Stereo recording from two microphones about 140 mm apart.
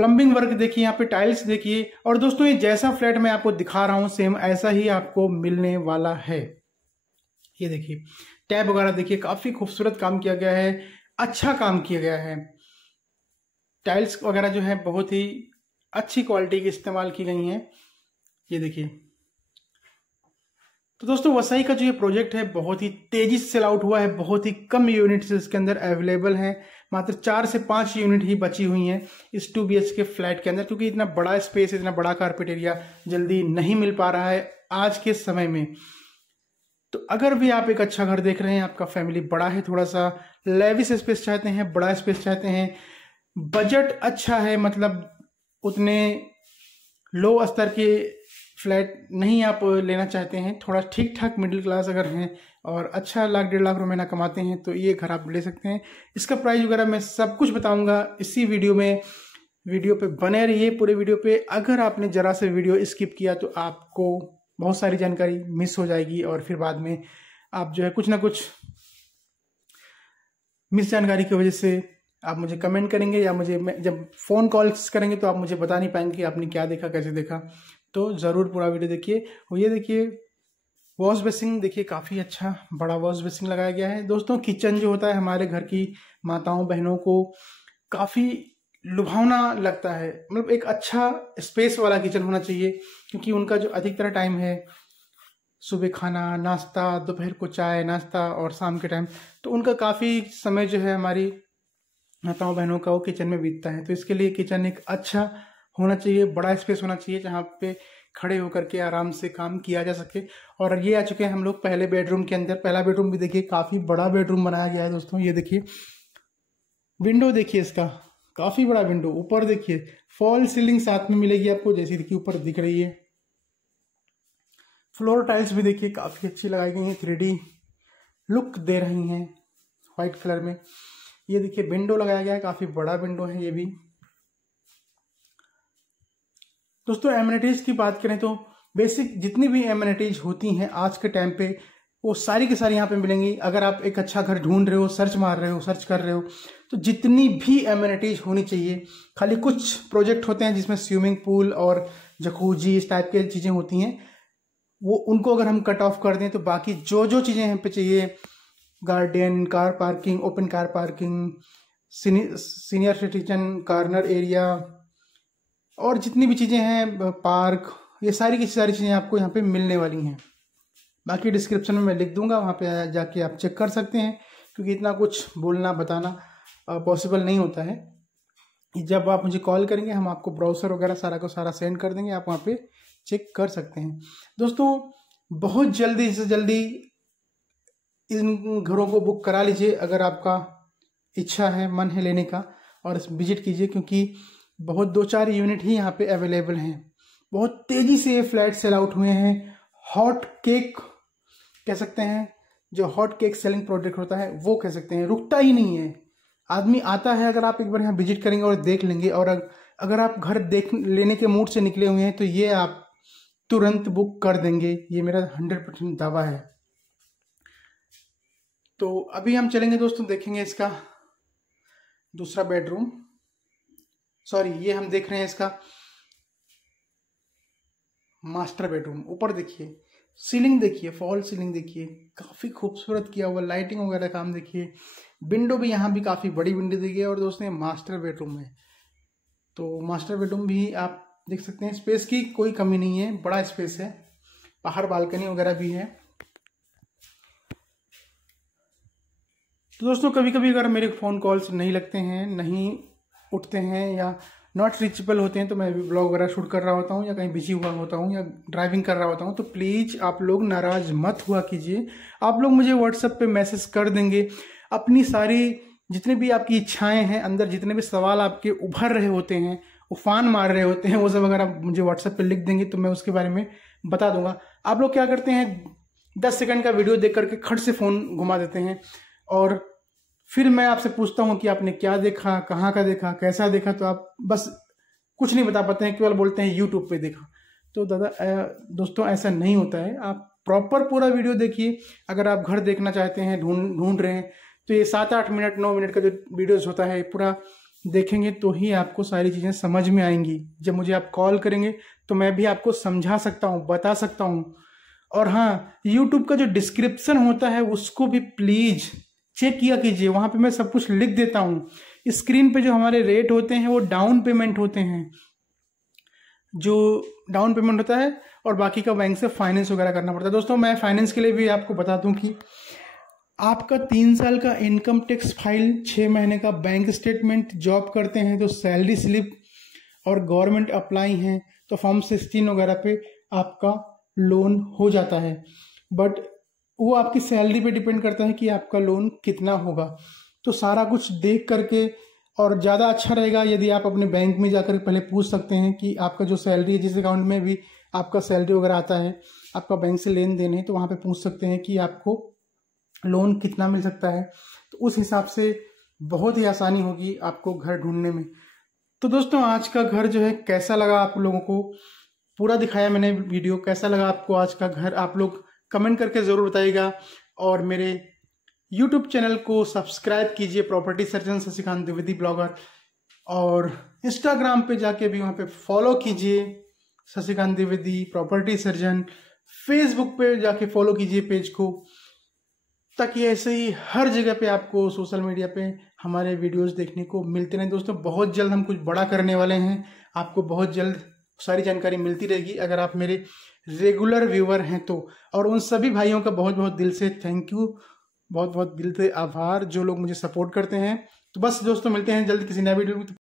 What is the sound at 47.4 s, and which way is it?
Speech, centre (ahead or behind).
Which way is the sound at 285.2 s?
20° right (ahead or behind).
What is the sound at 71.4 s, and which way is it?
Speech, centre (ahead or behind).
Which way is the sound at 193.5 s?
5° right (ahead or behind).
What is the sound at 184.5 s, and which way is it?
Speech, 15° right (ahead or behind).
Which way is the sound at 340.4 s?
25° left (ahead or behind).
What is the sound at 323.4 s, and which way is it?
Speech, 90° left.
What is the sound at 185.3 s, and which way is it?
Speech, 5° right (ahead or behind).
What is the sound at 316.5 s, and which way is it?
Speech, 10° right (ahead or behind).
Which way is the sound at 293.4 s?
20° right (ahead or behind).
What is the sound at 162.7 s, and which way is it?
Speech, 10° left (ahead or behind).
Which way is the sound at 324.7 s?
55° left (ahead or behind).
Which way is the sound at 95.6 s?
Centre (ahead or behind).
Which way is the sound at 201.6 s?
10° left (ahead or behind).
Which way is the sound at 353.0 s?
15° left (ahead or behind).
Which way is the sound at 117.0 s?
50° left (ahead or behind).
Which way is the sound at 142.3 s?
10° left (ahead or behind).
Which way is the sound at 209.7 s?
15° left (ahead or behind).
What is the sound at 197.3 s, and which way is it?
Speech, 15° left (ahead or behind).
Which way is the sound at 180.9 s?
5° right (ahead or behind).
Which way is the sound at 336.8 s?
45° left (ahead or behind).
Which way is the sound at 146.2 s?
Centre (ahead or behind).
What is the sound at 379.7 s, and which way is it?
A man's voice, 10° left (ahead or behind).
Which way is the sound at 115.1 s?
65° left (ahead or behind).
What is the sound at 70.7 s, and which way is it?
Speech, 5° right (ahead or behind).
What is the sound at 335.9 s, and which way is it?
Speech, 25° left (ahead or behind).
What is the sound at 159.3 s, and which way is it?
Speech, centre (ahead or behind).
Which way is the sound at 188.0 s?
5° right (ahead or behind).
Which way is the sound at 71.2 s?
15° right (ahead or behind).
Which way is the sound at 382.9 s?
5° left (ahead or behind).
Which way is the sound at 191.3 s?
5° right (ahead or behind).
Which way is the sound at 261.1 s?
15° right (ahead or behind).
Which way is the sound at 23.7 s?
Centre (ahead or behind).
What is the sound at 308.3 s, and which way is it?
A man's voice, 5° right (ahead or behind).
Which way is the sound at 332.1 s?
50° left (ahead or behind).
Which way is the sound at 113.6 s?
25° left (ahead or behind).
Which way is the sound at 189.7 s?
35° right (ahead or behind).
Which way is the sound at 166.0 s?
Centre (ahead or behind).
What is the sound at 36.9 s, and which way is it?
Speech, centre (ahead or behind).